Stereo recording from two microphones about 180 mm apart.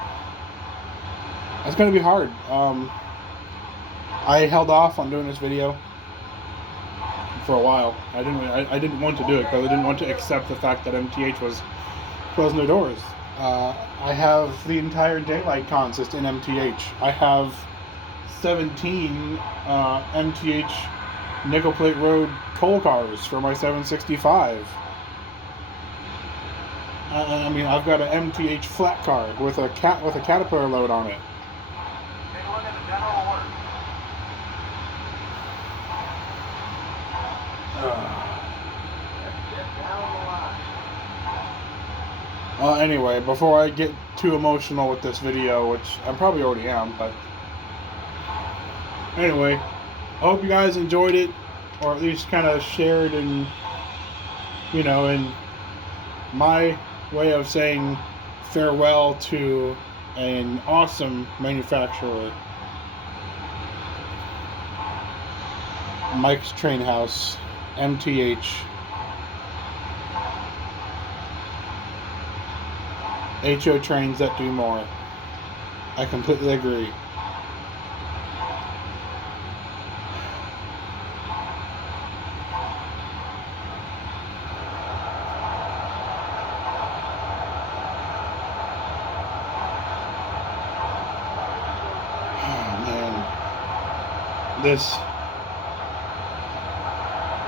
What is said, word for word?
It's going to be hard. Um, I held off on doing this video for a while. I didn't. I, I didn't want to do it because I didn't want to accept the fact that M T H was closing their doors. Uh, I have the entire Daylight consist in M T H. I have seventeen uh, M T H Nickel Plate Road coal cars for my seven sixty-five. I, I mean, I've got an M T H flat car with a cat with a Caterpillar load on it. Take a look at the general order. Uh, anyway, before I get too emotional with this video, which I probably already am, but anyway, I hope you guys enjoyed it, or at least kind of shared in, you know, in my way of saying farewell to an awesome manufacturer, Mike's Train House, M T H, H O trains that do more. I completely agree. Oh man, this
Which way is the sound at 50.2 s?
45° right (ahead or behind).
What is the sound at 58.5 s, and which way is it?
Speech, 50° right (ahead or behind).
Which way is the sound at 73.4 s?
35° right (ahead or behind).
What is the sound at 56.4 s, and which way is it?
Speech, 45° right (ahead or behind).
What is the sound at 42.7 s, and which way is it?
Speech, 25° right (ahead or behind).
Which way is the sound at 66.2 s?
30° right (ahead or behind).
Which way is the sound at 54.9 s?
45° right (ahead or behind).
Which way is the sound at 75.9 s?
35° right (ahead or behind).